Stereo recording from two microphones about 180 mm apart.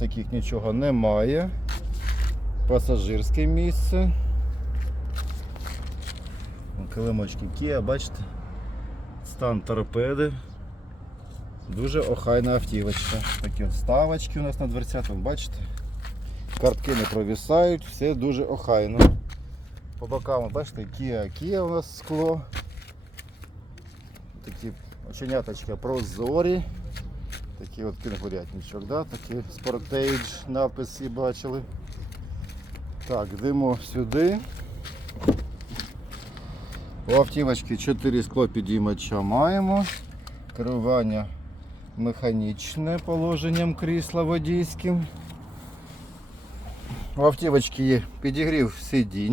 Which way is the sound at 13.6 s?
10° right (ahead or behind).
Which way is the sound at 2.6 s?
30° right (ahead or behind).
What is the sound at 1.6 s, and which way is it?
Zipper, 60° left (ahead or behind).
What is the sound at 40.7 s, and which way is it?
Speech, 30° right (ahead or behind).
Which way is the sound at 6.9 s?
15° right (ahead or behind).